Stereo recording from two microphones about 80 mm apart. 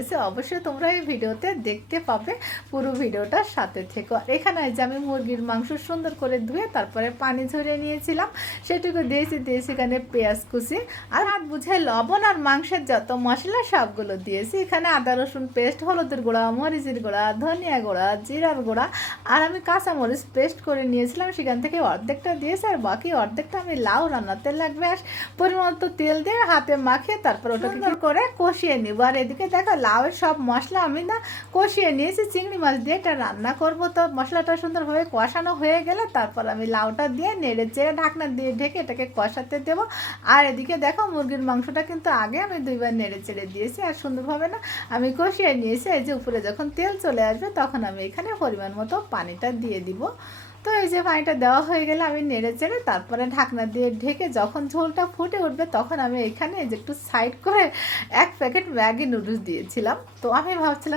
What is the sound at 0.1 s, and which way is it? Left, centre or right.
Speech, left.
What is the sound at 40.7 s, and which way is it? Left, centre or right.
A woman's voice, left.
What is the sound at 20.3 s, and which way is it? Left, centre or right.
A woman's voice, left.